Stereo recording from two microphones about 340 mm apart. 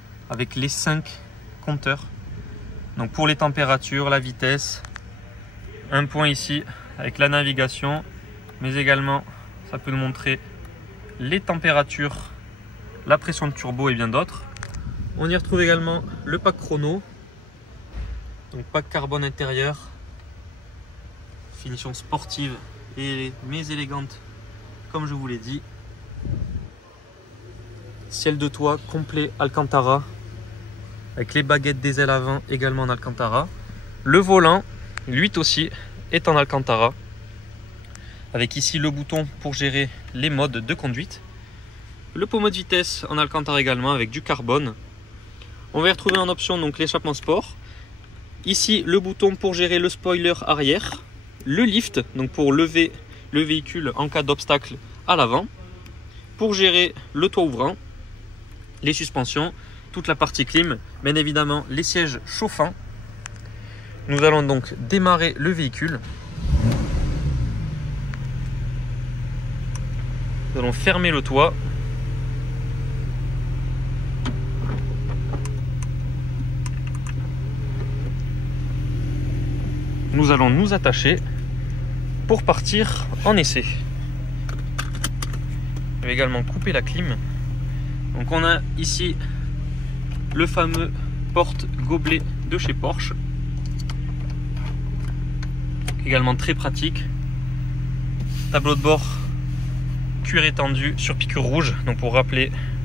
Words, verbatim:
avec les cinq compteurs. Donc pour les températures, la vitesse, un point ici avec la navigation, mais également ça peut nous montrer les températures, la pression de turbo et bien d'autres. On y retrouve également le pack chrono, donc pack carbone intérieur, finition sportive et mais élégante comme je vous l'ai dit. Ciel de toit complet Alcantara avec les baguettes des ailes avant également en Alcantara. Le volant, lui aussi, est en Alcantara avec ici le bouton pour gérer les modes de conduite. Le pommeau de vitesse en Alcantara également avec du carbone. On va y retrouver en option donc l'échappement sport. Ici le bouton pour gérer le spoiler arrière, le lift donc pour lever le véhicule en cas d'obstacle à l'avant, pour gérer le toit ouvrant, les suspensions, toute la partie clim, bien évidemment les sièges chauffants. Nous allons donc démarrer le véhicule. Nous allons fermer le toit. Nous allons nous attacher pour partir en essai. Je vais également couper la clim. Donc on a ici le fameux porte-gobelet de chez Porsche. Également très pratique. Tableau de bord cuir étendu sur piqûre rouge, donc pour rappeler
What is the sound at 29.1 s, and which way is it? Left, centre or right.
Speech, left.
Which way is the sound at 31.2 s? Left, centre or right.
Centre.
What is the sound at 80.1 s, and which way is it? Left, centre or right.
Speech, centre.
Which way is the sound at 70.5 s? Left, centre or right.
Centre.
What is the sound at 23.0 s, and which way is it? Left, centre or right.
Speech, centre.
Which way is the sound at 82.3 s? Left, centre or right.
Centre.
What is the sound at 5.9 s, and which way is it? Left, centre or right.
Speech, centre.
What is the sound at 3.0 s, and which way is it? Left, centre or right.
Speech, centre.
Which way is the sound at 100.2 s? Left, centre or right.
Centre.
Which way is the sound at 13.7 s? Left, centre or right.
Centre.